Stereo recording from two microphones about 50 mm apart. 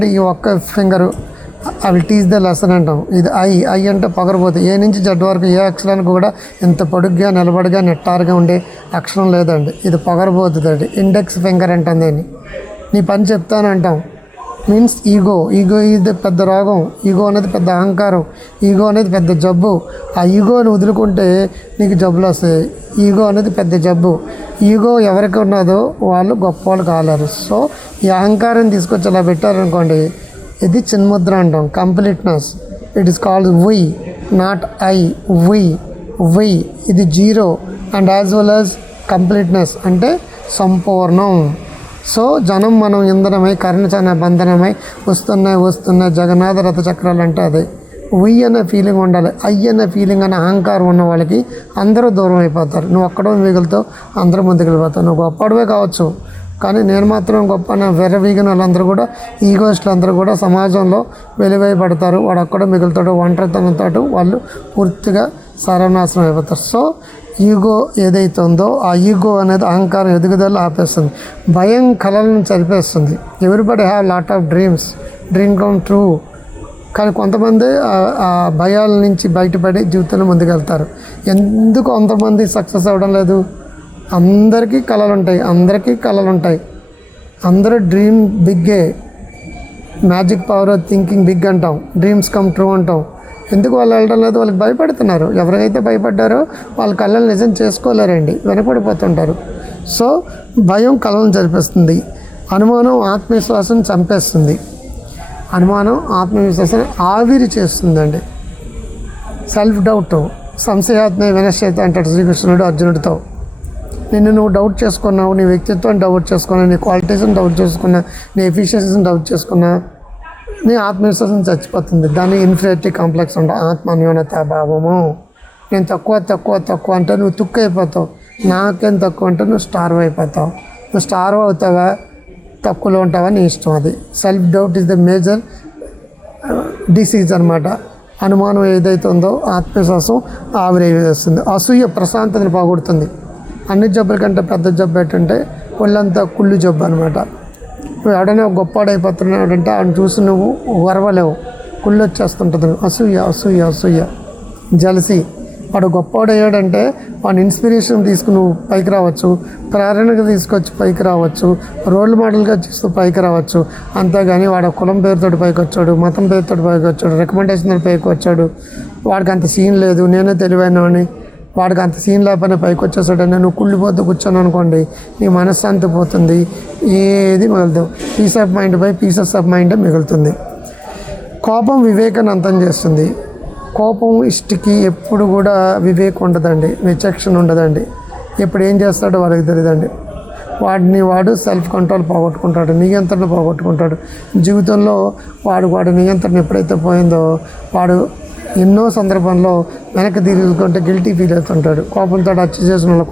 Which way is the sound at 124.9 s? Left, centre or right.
Left.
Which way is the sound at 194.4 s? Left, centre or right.
Left.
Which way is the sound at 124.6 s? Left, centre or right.
Centre.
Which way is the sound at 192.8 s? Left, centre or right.
Left.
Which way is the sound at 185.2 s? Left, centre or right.
Centre.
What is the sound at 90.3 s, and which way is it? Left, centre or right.
Speech, left.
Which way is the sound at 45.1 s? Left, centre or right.
Left.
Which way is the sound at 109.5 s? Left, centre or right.
Left.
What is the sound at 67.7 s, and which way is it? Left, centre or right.
Speech, left.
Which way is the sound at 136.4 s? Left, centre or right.
Left.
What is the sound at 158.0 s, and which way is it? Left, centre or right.
Speech, left.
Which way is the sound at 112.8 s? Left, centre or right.
Left.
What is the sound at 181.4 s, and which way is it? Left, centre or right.
A man's voice, left.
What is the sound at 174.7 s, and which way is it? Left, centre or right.
Speech, left.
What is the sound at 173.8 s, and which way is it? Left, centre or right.
Speech, left.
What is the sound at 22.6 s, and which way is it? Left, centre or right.
A man's voice, left.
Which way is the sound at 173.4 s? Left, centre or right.
Centre.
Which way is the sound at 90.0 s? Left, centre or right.
Left.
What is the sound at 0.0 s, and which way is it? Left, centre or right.
A woman's voice, left.